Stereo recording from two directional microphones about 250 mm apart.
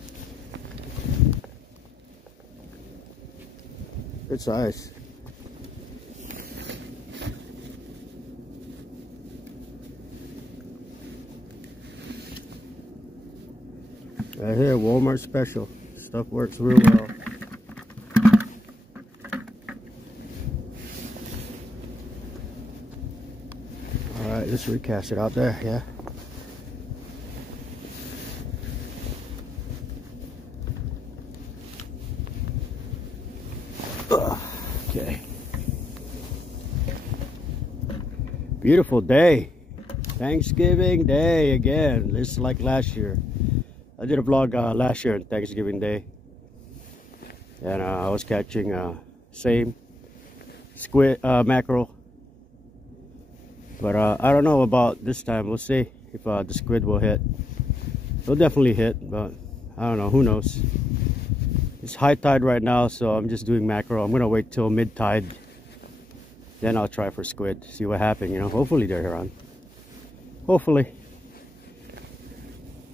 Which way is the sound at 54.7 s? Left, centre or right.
Centre.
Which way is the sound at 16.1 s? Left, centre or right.
Centre.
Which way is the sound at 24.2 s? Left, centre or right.
Centre.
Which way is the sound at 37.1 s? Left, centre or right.
Right.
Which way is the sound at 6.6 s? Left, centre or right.
Right.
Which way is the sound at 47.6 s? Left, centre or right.
Centre.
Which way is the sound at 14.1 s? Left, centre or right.
Centre.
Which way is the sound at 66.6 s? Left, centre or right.
Centre.